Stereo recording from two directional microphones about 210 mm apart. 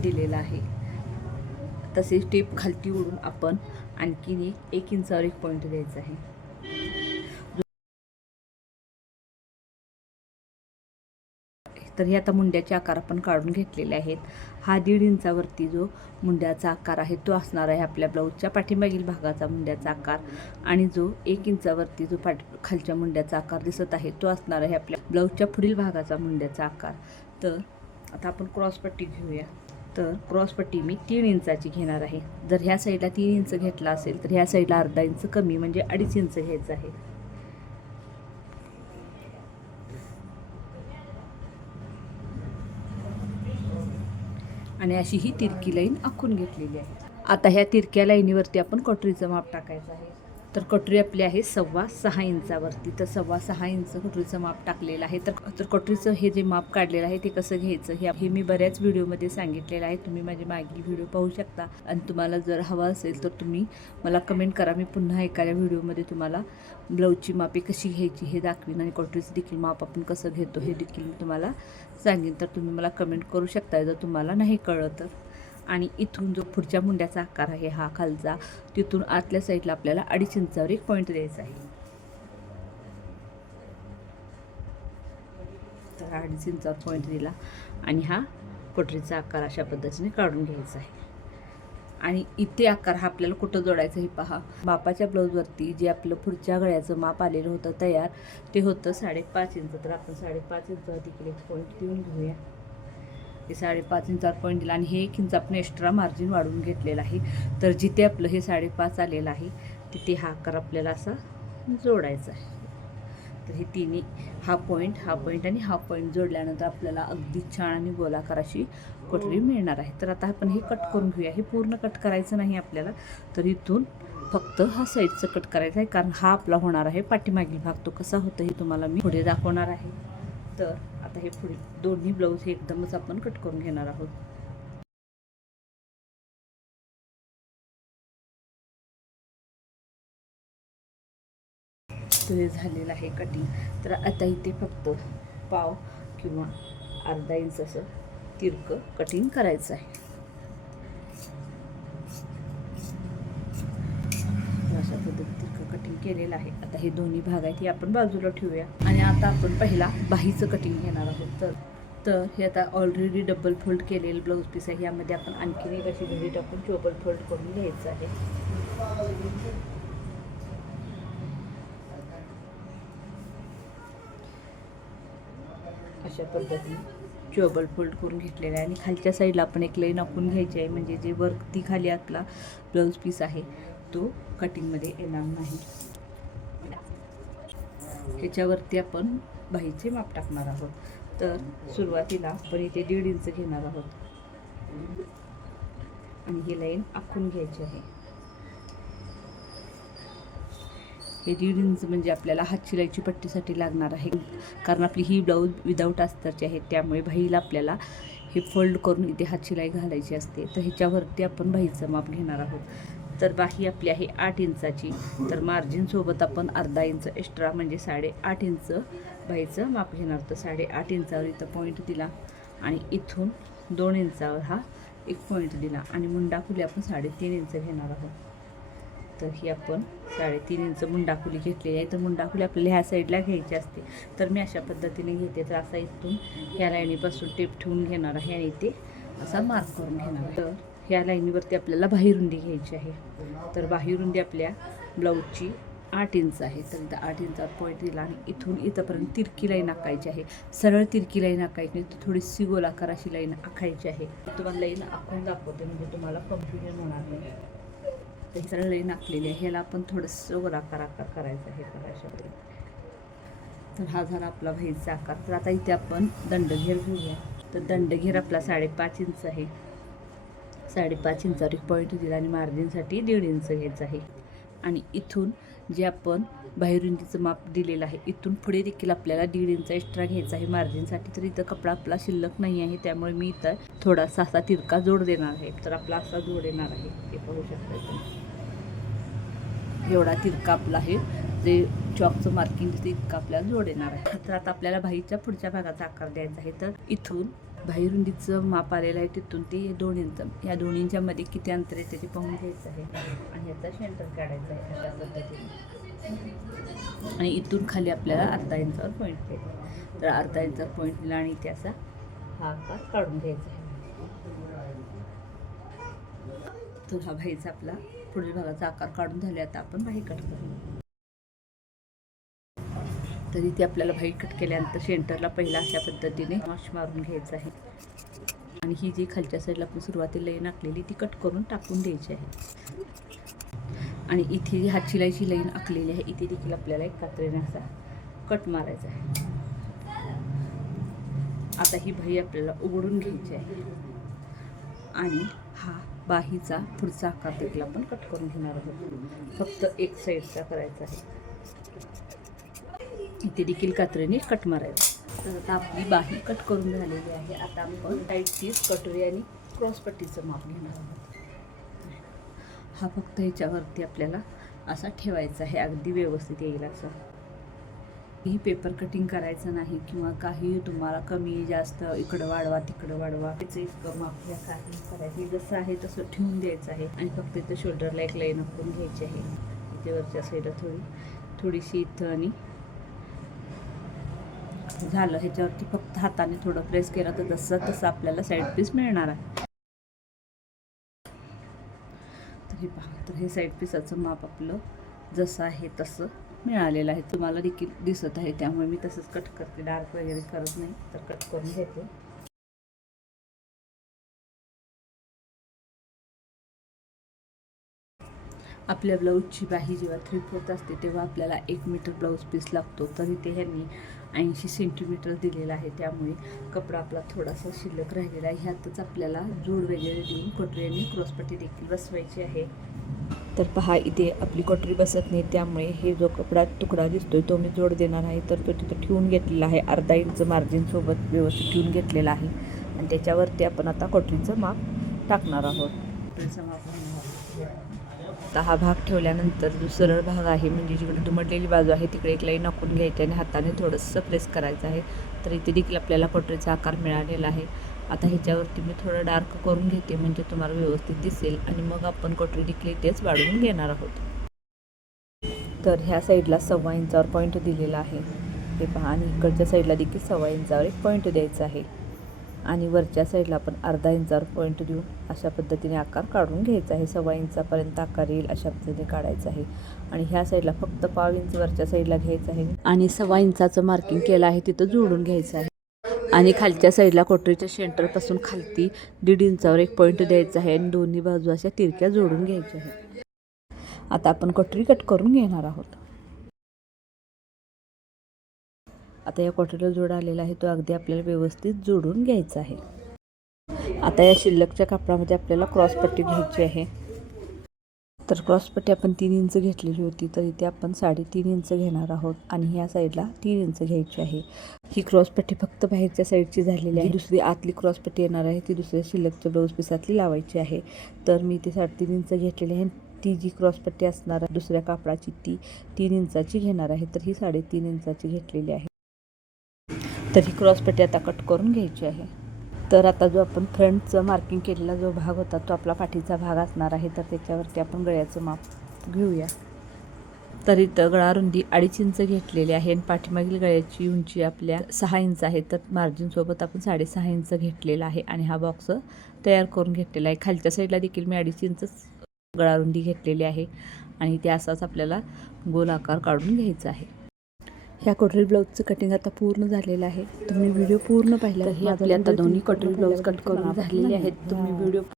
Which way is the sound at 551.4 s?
10° right (ahead or behind).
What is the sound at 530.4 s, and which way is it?
Speech, 30° right (ahead or behind).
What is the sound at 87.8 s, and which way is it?
A woman's voice, 50° left (ahead or behind).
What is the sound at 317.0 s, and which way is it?
A woman's voice, 50° left (ahead or behind).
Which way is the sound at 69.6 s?
45° left (ahead or behind).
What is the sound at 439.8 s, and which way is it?
Speech, 30° right (ahead or behind).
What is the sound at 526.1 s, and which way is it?
A woman's voice, 5° right (ahead or behind).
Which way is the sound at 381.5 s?
50° left (ahead or behind).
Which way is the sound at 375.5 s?
55° left (ahead or behind).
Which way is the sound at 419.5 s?
45° left (ahead or behind).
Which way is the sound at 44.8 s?
55° left (ahead or behind).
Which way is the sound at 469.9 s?
15° right (ahead or behind).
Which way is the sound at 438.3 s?
30° right (ahead or behind).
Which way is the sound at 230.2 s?
60° left (ahead or behind).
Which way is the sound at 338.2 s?
50° left (ahead or behind).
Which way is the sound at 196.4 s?
55° left (ahead or behind).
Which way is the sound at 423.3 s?
25° right (ahead or behind).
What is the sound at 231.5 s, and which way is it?
Speech, 50° left (ahead or behind).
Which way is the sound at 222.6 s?
60° left (ahead or behind).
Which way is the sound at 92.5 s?
45° left (ahead or behind).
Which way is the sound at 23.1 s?
45° left (ahead or behind).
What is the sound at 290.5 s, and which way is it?
Speech, 45° left (ahead or behind).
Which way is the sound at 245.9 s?
50° left (ahead or behind).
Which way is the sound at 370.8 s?
50° left (ahead or behind).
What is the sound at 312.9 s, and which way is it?
A woman's voice, 40° left (ahead or behind).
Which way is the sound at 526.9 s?
25° right (ahead or behind).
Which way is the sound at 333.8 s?
60° left (ahead or behind).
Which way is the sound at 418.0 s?
60° left (ahead or behind).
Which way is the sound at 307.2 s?
55° left (ahead or behind).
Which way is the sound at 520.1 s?
25° right (ahead or behind).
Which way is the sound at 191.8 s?
55° left (ahead or behind).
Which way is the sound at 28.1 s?
60° left (ahead or behind).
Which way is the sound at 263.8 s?
45° left (ahead or behind).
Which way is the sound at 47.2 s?
45° left (ahead or behind).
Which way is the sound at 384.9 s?
50° left (ahead or behind).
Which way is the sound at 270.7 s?
55° left (ahead or behind).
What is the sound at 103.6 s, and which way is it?
A woman's voice, 50° left (ahead or behind).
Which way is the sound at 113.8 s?
55° left (ahead or behind).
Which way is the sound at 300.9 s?
50° left (ahead or behind).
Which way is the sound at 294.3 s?
55° left (ahead or behind).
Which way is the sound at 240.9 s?
60° left (ahead or behind).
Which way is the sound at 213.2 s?
60° left (ahead or behind).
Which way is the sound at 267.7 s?
55° left (ahead or behind).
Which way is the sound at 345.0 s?
50° left (ahead or behind).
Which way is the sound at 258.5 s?
55° left (ahead or behind).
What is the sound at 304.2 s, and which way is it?
A woman's voice, 50° left (ahead or behind).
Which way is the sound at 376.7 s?
55° left (ahead or behind).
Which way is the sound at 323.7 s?
55° left (ahead or behind).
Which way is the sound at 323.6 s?
55° left (ahead or behind).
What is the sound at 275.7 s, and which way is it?
A woman's voice, 45° left (ahead or behind).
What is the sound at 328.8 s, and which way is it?
Speech, 60° left (ahead or behind).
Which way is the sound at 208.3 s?
45° left (ahead or behind).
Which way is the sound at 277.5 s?
55° left (ahead or behind).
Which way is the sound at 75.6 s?
55° left (ahead or behind).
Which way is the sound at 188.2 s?
45° left (ahead or behind).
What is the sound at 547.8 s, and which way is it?
Speech, 25° right (ahead or behind).